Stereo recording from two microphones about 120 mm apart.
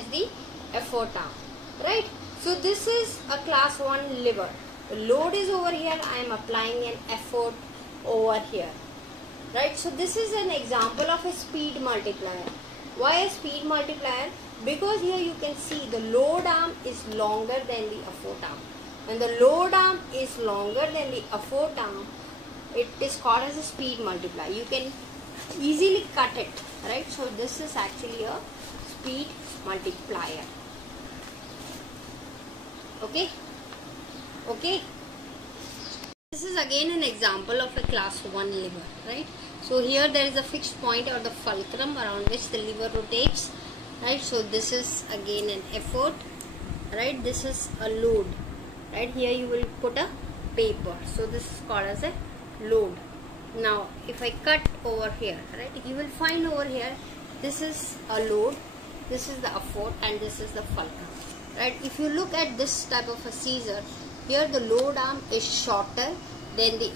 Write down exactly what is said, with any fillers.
the aorta, right? So this is a class one lever. The load is over here. I am applying an effort over here, right? So this is an example of a speed multiplier. Why a speed multiplier? Because here you can see the load arm is longer than the effort arm. When the load arm is longer than the effort arm, it is called as a speed multiplier. You can easily cut it, right? So this is actually a speed multiplier. Okay? Okay? This is again an example of a class one lever, right? So here there is a fixed point or the fulcrum around which the lever rotates, right? So this is again an effort, right? This is a load, right? Here you will put a paper. So this is called as a load. Now if I cut over here, right, you will find over here this is a load, this is the effort, and this is the fulcrum, right? If you look at this type of a scissor, here the load arm is shorter than the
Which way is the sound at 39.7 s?
45° right (ahead or behind).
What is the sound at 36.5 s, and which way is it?
A woman's voice, 35° right (ahead or behind).